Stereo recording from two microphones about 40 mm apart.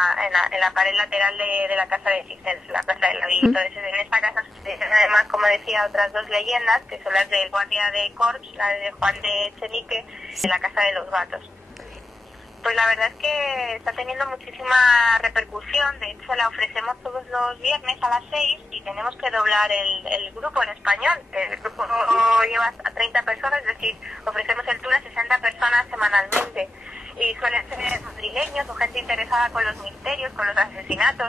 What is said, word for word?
en la, en la pared lateral de, de la casa de Sixens, la Plaza del Laví. Entonces en esta casa sucedieron además, como decía, otras dos leyendas, que son las del guardia de Corps, la de Juan de Echenique, de la Casa de los Gatos. Pues la verdad es que está teniendo muchísima repercusión. De hecho, la ofrecemos todos los viernes a las seis y tenemos que doblar el, el grupo en español. El grupo lleva a treinta personas, es decir, ofrecemos el tour a sesenta personas semanalmente. Y suelen ser madrileños o gente interesada con los misterios, con los asesinatos,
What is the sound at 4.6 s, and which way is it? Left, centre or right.
Speech, centre.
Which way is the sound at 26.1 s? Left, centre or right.
Centre.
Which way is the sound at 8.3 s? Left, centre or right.
Right.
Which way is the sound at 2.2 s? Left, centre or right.
Centre.